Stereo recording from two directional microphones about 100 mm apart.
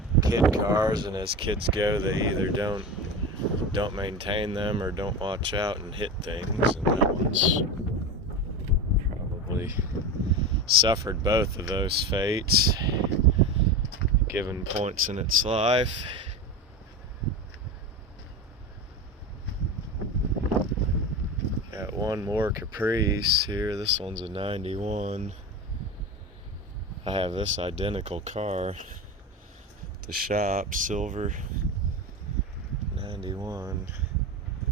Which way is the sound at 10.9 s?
40° right (ahead or behind).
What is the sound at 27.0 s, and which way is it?
Speech, 65° right (ahead or behind).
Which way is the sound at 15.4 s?
90° right.